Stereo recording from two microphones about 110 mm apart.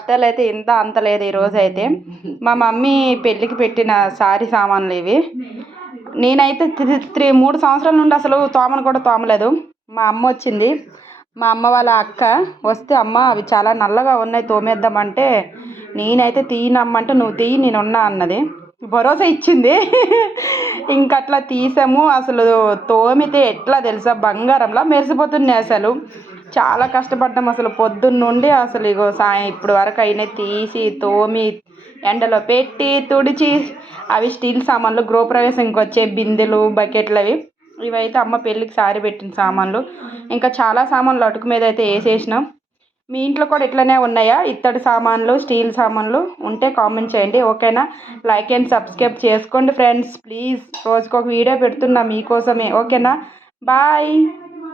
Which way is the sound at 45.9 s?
25° left (ahead or behind).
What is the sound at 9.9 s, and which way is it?
Speech, 25° left (ahead or behind).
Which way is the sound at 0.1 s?
5° right (ahead or behind).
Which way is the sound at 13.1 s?
40° left (ahead or behind).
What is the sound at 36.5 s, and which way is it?
A woman's voice, 15° left (ahead or behind).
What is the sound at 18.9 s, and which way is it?
A woman's voice, 15° left (ahead or behind).